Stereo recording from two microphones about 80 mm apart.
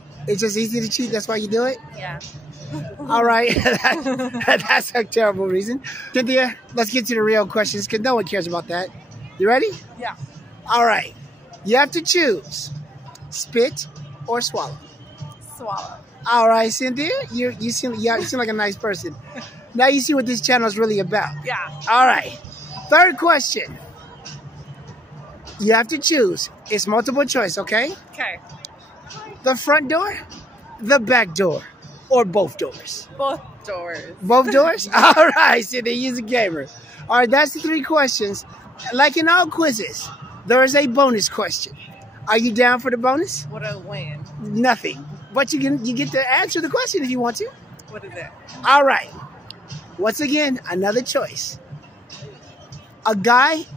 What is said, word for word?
It's just easy to cheat. That's why you do it? Yeah. All right. that's, that's a terrible reason. Cynthia, let's get to the real questions because no one cares about that. You ready? Yeah. All right. You have to choose spit or swallow. Swallow. All right, Cynthia. You you seem yeah, you seem like a nice person. Now you see what this channel is really about. Yeah. All right. Third question. You have to choose. It's multiple choice, okay? Okay. The front door, the back door, or both doors? Both doors. Both doors? All right, Cynthia, you're a gamer. All right, that's the three questions. Like in all quizzes, there is a bonus question. Are you down for the bonus? What do I win? Nothing. But you can you get to answer the question if you want to. What is it? All right. Once again, another choice. A guy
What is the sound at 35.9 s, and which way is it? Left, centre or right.
Speech, left.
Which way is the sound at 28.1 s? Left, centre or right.
Centre.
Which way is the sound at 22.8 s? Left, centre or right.
Left.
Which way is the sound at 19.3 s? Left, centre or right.
Left.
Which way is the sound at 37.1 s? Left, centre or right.
Left.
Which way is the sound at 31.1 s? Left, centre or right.
Left.